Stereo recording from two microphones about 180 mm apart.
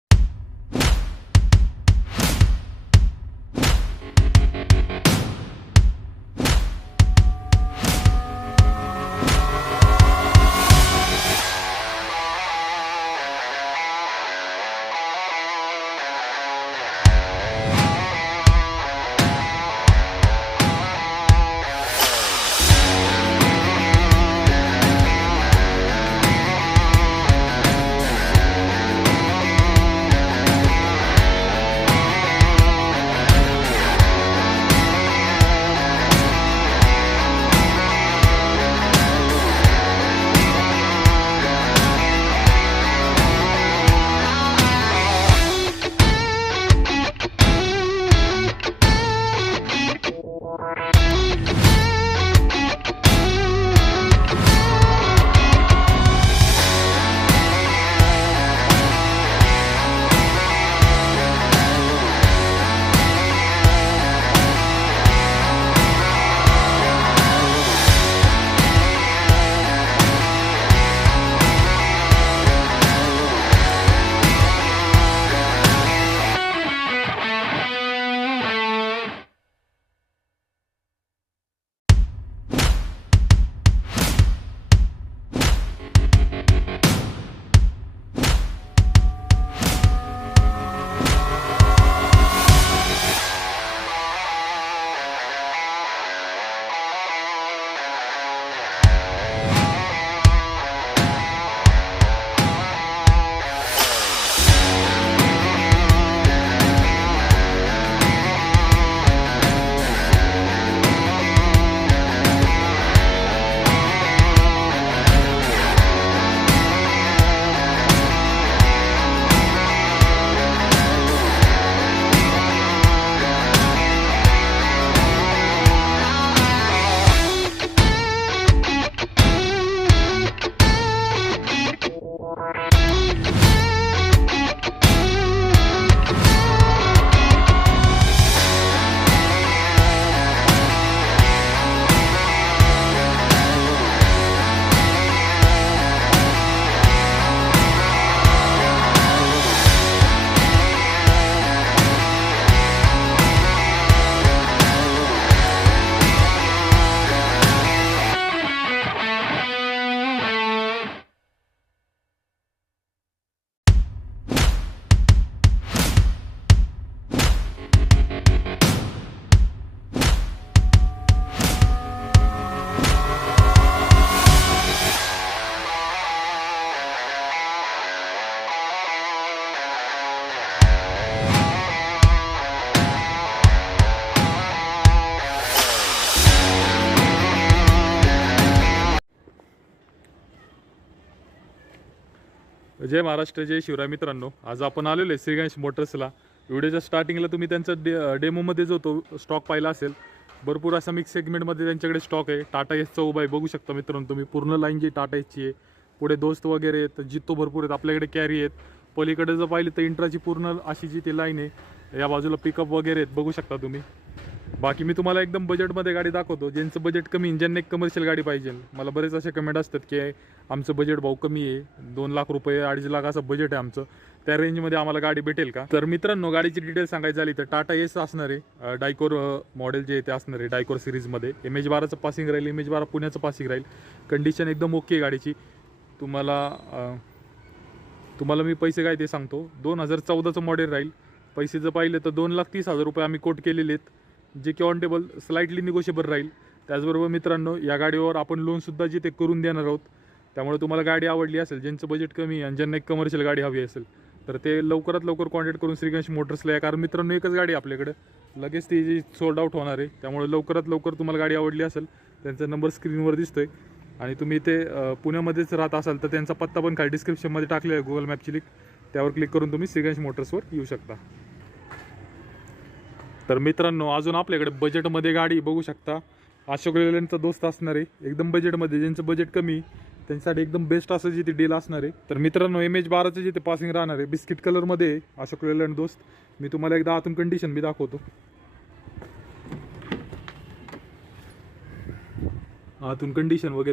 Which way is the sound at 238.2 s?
5° right (ahead or behind).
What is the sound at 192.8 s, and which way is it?
A man's voice, 5° right (ahead or behind).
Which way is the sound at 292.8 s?
Centre (ahead or behind).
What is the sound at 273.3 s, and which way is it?
A man's voice, 10° left (ahead or behind).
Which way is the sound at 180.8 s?
Centre (ahead or behind).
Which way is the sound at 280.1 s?
20° left (ahead or behind).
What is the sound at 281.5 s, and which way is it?
A man's voice, 20° left (ahead or behind).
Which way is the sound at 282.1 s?
Centre (ahead or behind).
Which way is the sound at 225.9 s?
5° right (ahead or behind).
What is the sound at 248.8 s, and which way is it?
Speech, 5° right (ahead or behind).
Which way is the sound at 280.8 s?
5° left (ahead or behind).